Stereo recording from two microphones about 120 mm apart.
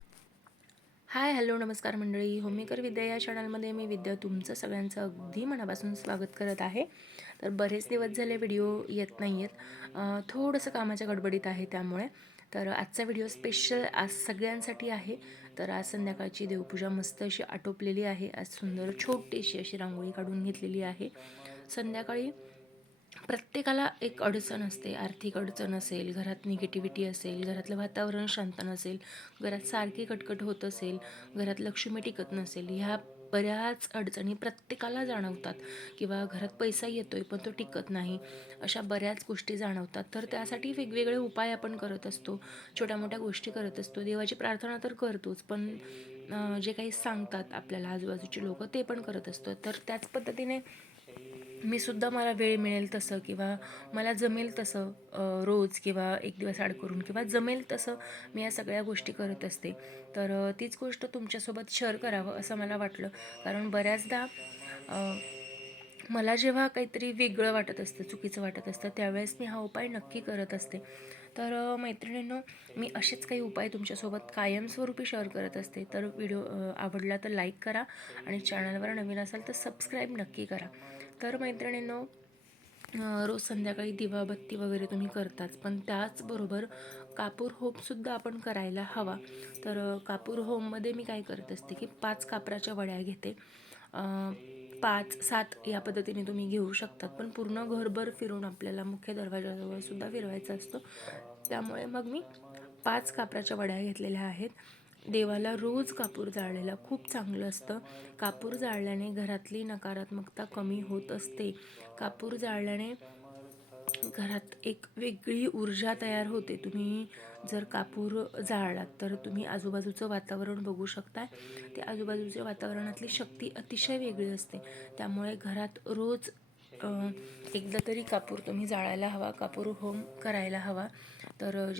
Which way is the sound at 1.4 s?
5° left (ahead or behind).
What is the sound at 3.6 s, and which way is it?
Speech, 30° right (ahead or behind).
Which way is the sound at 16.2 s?
30° right (ahead or behind).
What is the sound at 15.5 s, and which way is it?
A woman's voice, centre (ahead or behind).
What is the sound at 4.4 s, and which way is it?
A woman's voice, 5° left (ahead or behind).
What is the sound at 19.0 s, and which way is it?
A woman's voice, 5° left (ahead or behind).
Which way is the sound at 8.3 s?
25° right (ahead or behind).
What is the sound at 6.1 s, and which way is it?
Speech, 30° right (ahead or behind).